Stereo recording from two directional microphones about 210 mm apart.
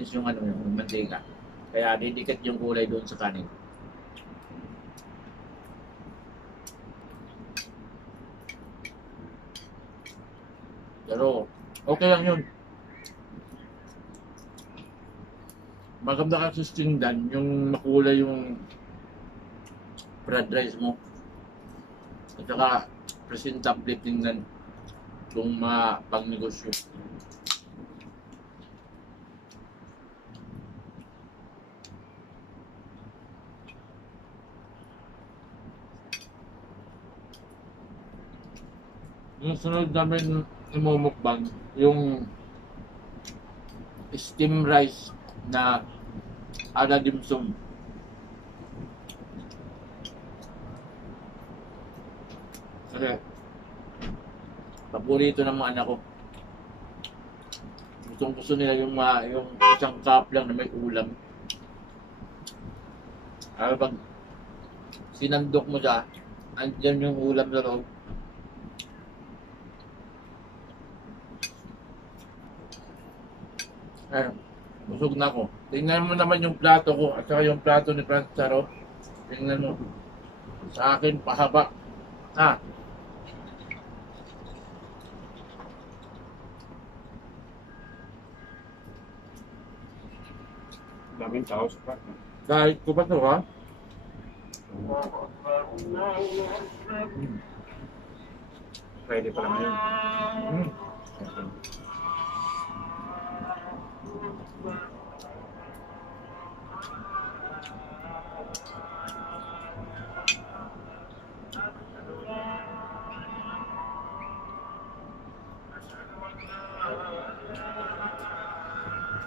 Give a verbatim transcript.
yung ano yung mantika. Kaya didikit yung kulay doon sa kanin. Pero okay lang yun. Maganda kasi stingdan yung makulay yung fried rice mo. At saka presentable tingnan kung mapag-negosyo. Yung sunod namin imumukbang yung steam rice na ala dimsum. Kasi paborito ng mga anak ko. Gustong gusto nila yung, uh, yung isang cup lang na may ulam. Kaya pag sinandok mo siya, andyan yung ulam sa loob. Eh, busog na ako. Tingnan mo naman yung plato ko at saka yung plato ni Franz Charo. Tingnan mo. Sa akin, pahaba. Ha? Daming tao sa plato. Dahil ko ba ito, ha? Hmm. Pwede pa lang yun. Hmm. Okay.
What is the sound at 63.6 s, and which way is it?
A man's voice, 20° right (ahead or behind).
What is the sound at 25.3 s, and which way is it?
Speech, 20° right (ahead or behind).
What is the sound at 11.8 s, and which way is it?
Speech, 20° right (ahead or behind).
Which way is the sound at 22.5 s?
15° right (ahead or behind).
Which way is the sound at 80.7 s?
20° right (ahead or behind).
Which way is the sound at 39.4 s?
20° right (ahead or behind).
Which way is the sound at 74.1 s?
20° right (ahead or behind).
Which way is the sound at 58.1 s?
20° right (ahead or behind).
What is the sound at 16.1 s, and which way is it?
Speech, 20° right (ahead or behind).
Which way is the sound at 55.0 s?
20° right (ahead or behind).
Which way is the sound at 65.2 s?
20° right (ahead or behind).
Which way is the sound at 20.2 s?
15° right (ahead or behind).